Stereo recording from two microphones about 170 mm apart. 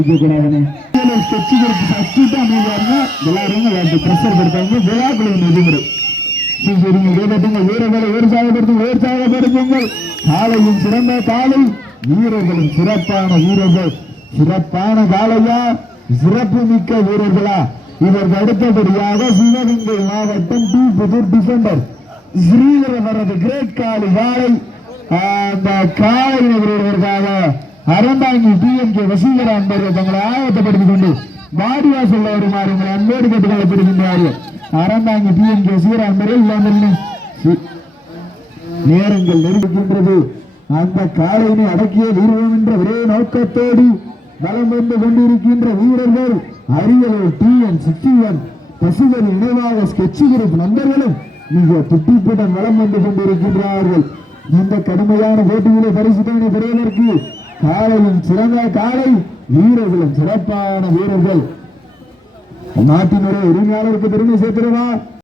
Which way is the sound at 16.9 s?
20° left (ahead or behind).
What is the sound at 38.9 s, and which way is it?
A man's voice, 25° left (ahead or behind).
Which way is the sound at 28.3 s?
15° left (ahead or behind).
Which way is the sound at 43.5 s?
20° left (ahead or behind).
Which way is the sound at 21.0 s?
15° left (ahead or behind).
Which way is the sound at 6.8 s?
15° left (ahead or behind).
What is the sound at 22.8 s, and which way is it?
A man's voice, 20° left (ahead or behind).